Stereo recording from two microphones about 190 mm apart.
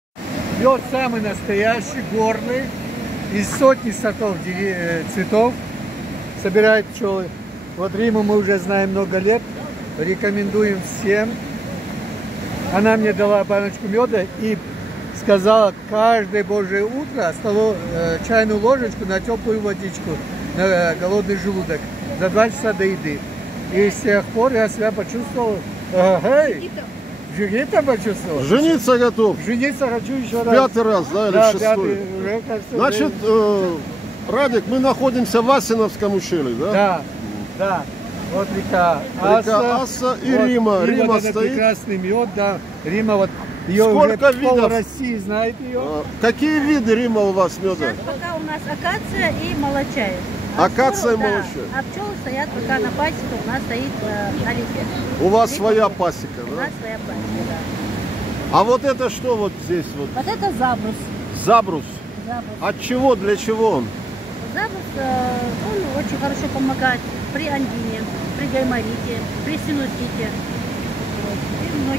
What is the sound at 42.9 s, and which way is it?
Speech, 10° right (ahead or behind).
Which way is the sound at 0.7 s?
Centre (ahead or behind).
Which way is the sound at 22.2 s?
10° right (ahead or behind).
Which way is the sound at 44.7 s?
20° right (ahead or behind).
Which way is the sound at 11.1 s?
5° right (ahead or behind).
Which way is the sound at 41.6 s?
45° right (ahead or behind).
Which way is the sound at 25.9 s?
10° right (ahead or behind).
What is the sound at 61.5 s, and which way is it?
Speech, 5° right (ahead or behind).